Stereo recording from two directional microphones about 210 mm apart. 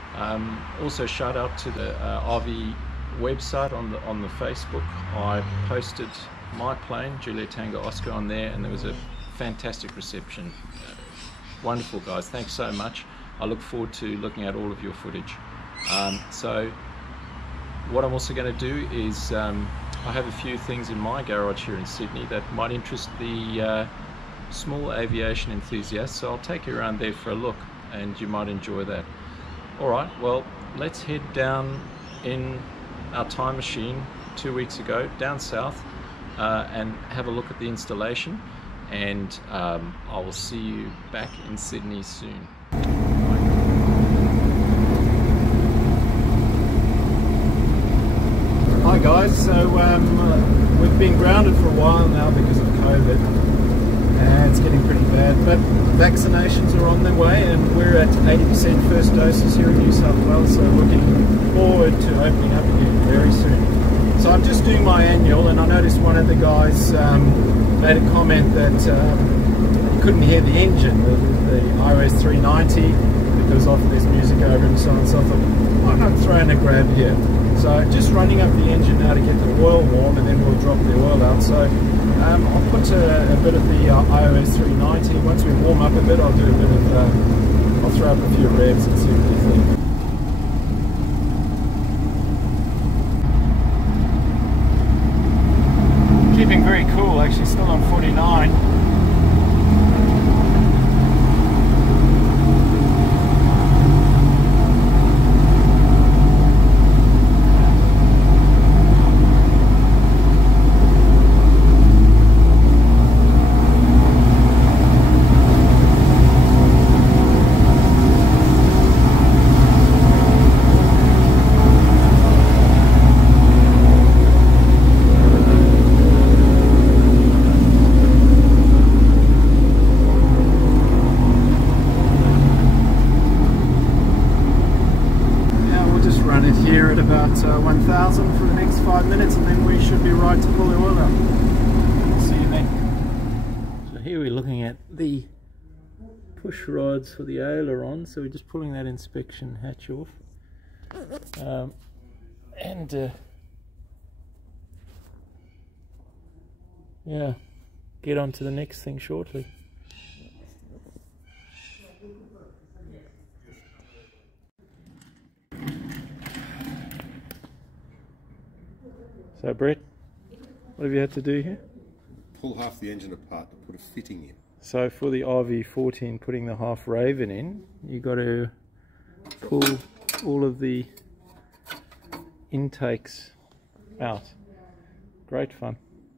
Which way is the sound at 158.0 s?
10° right (ahead or behind).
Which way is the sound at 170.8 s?
5° left (ahead or behind).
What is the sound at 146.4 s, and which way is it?
Speech, 15° left (ahead or behind).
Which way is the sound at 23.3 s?
Centre (ahead or behind).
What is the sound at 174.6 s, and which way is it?
Speech, centre (ahead or behind).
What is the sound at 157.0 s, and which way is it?
Speech, 25° left (ahead or behind).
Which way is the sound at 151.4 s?
25° left (ahead or behind).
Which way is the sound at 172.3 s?
60° left (ahead or behind).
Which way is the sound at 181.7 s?
Centre (ahead or behind).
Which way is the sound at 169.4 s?
Centre (ahead or behind).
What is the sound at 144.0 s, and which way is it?
Speech, 10° left (ahead or behind).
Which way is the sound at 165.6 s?
35° left (ahead or behind).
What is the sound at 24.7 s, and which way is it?
Speech, centre (ahead or behind).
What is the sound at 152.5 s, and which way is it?
A woman's voice, 5° left (ahead or behind).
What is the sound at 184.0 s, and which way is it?
A man's voice, 5° left (ahead or behind).